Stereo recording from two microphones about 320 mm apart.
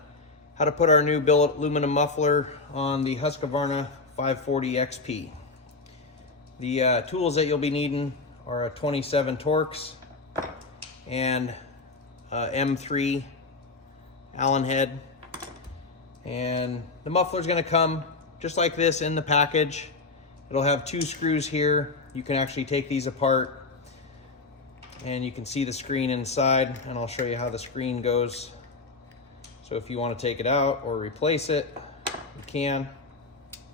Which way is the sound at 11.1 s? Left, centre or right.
Centre.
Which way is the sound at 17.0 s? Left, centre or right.
Centre.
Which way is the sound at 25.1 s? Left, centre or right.
Centre.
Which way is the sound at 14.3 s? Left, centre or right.
Left.